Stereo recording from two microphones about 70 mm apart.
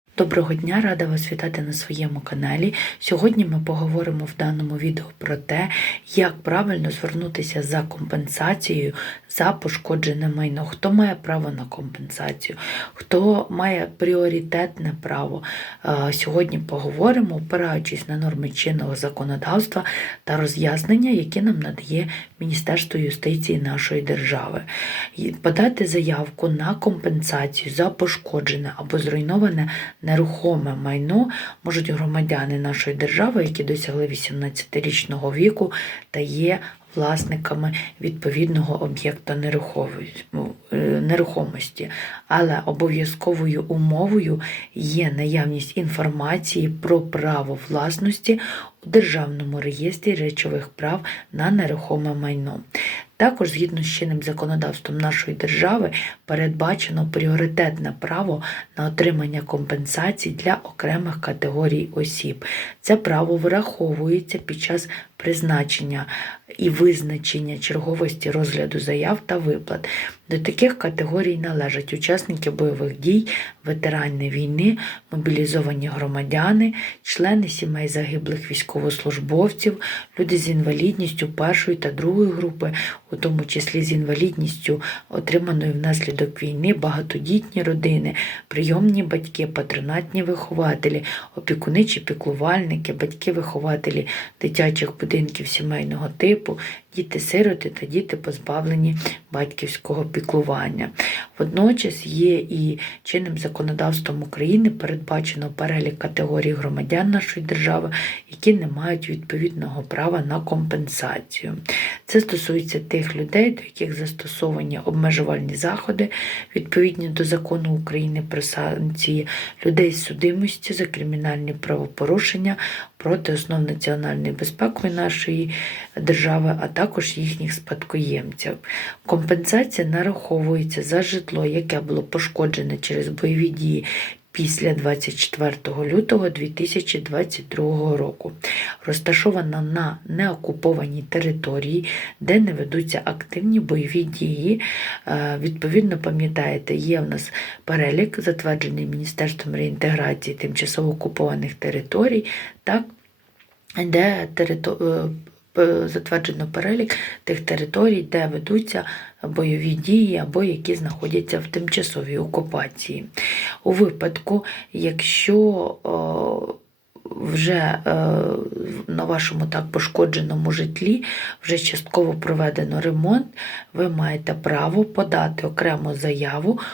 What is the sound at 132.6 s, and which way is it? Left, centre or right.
Speech, left.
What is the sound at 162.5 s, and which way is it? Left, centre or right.
Speech, left.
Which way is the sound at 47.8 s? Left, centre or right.
Left.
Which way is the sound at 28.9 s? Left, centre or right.
Left.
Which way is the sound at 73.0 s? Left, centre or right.
Left.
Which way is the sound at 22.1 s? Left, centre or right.
Left.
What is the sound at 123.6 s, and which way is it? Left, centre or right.
Speech, left.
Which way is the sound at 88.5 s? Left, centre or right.
Left.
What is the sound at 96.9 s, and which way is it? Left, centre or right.
Speech, left.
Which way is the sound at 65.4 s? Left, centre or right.
Left.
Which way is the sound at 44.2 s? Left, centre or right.
Left.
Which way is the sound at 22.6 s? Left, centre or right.
Left.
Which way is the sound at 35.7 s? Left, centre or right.
Left.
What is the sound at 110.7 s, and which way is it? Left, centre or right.
Speech, left.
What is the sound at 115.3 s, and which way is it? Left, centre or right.
Speech, left.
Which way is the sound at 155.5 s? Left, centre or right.
Left.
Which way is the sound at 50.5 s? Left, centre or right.
Left.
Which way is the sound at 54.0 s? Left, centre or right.
Left.